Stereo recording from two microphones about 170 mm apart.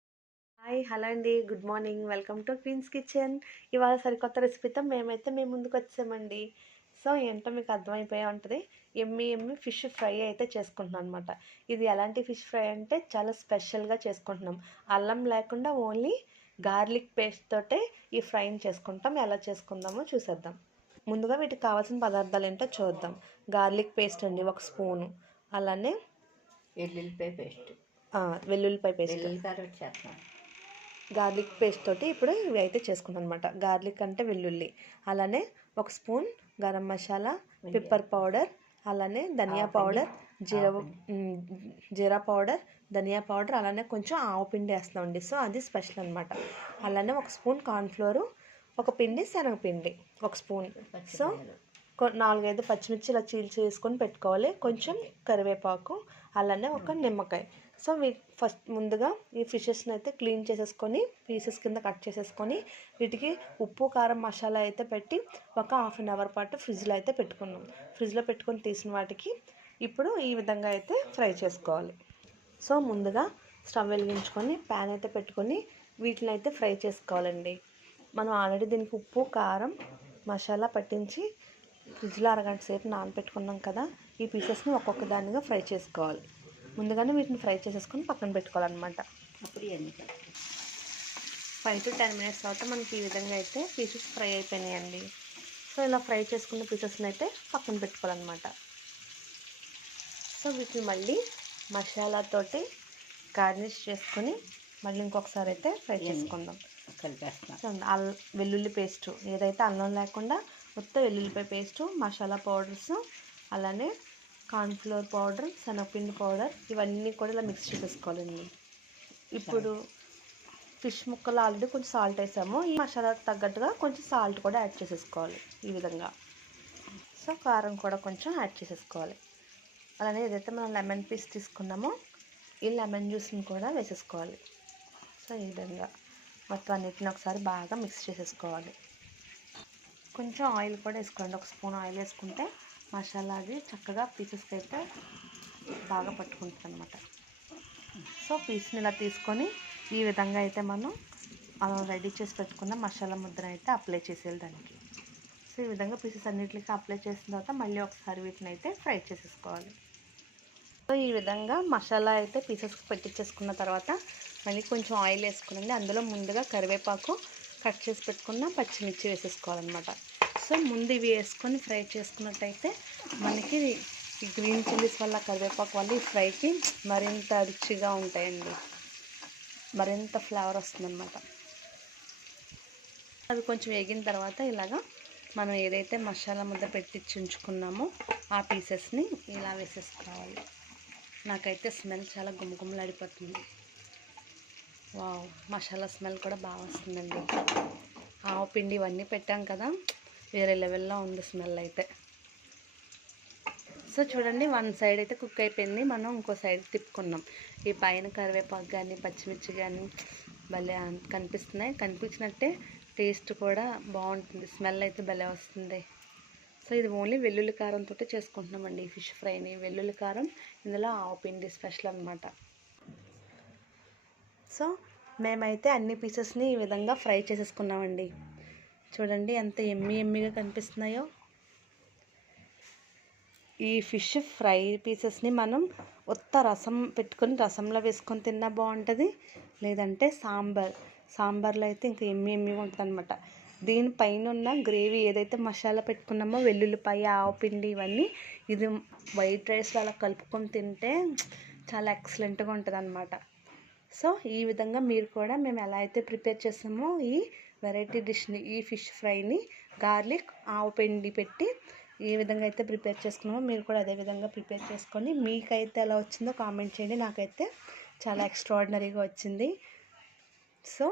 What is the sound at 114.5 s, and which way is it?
Speech, 30° right (ahead or behind).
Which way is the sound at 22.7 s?
15° right (ahead or behind).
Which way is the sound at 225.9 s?
20° right (ahead or behind).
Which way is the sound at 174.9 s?
20° right (ahead or behind).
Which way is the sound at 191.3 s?
30° right (ahead or behind).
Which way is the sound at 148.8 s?
20° right (ahead or behind).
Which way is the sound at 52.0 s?
15° right (ahead or behind).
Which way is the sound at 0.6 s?
10° right (ahead or behind).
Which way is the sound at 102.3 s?
10° right (ahead or behind).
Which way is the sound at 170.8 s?
40° right (ahead or behind).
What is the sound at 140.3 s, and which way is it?
Speech, 15° right (ahead or behind).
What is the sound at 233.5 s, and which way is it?
A woman's voice, 35° right (ahead or behind).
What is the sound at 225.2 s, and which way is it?
Speech, 25° right (ahead or behind).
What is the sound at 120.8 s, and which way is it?
Speech, 25° right (ahead or behind).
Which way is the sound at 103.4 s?
20° right (ahead or behind).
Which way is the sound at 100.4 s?
30° right (ahead or behind).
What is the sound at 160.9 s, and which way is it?
Speech, 20° right (ahead or behind).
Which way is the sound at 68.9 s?
15° right (ahead or behind).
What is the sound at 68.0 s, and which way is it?
Speech, 15° right (ahead or behind).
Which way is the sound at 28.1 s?
15° right (ahead or behind).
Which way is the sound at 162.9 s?
15° right (ahead or behind).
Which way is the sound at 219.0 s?
25° right (ahead or behind).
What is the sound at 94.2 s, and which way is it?
Frying, 15° right (ahead or behind).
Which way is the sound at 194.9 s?
30° right (ahead or behind).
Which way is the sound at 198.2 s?
30° right (ahead or behind).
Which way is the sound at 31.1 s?
20° right (ahead or behind).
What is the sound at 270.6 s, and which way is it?
Speech, 15° right (ahead or behind).